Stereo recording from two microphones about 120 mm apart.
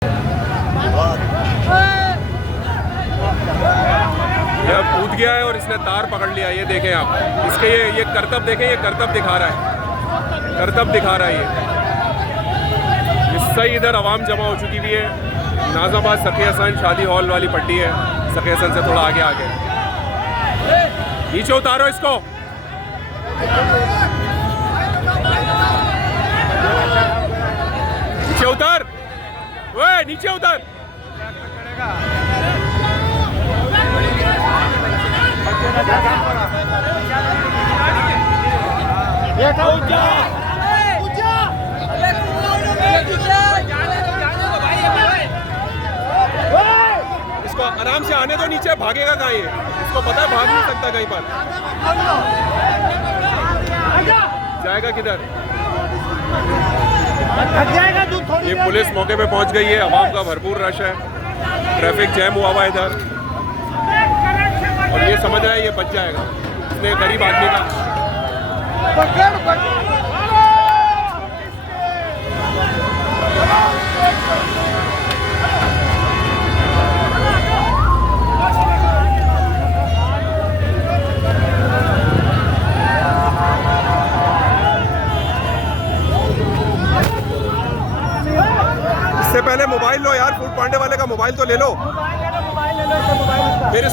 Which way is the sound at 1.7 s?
25° right (ahead or behind).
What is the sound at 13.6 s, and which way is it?
Speech, 15° left (ahead or behind).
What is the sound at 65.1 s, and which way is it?
Speech, 15° left (ahead or behind).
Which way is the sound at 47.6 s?
35° left (ahead or behind).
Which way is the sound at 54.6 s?
25° left (ahead or behind).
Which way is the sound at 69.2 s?
Centre (ahead or behind).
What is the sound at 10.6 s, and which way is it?
Speech, 15° left (ahead or behind).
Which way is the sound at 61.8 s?
Centre (ahead or behind).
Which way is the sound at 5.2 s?
15° left (ahead or behind).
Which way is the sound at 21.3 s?
15° left (ahead or behind).